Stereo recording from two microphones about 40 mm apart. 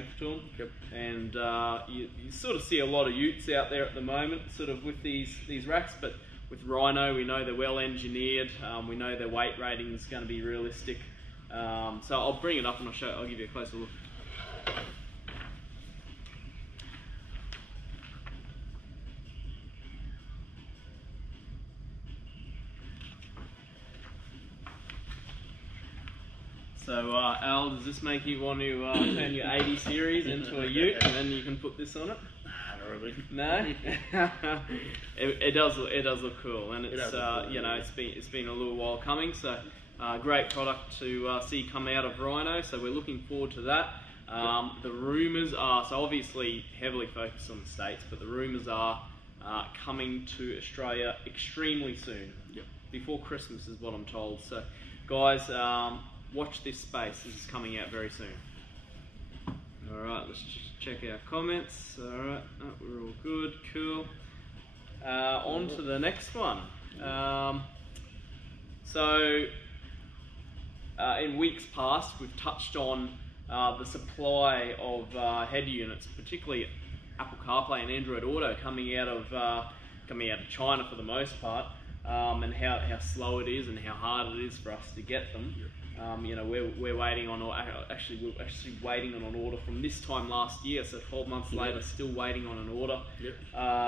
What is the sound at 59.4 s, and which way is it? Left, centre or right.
Speech, left.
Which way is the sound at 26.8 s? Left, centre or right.
Left.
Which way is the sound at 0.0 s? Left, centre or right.
Left.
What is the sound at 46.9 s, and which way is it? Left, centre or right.
Speech, left.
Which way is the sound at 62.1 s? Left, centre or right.
Left.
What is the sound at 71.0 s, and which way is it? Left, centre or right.
A man's voice, left.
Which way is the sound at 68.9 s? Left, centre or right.
Left.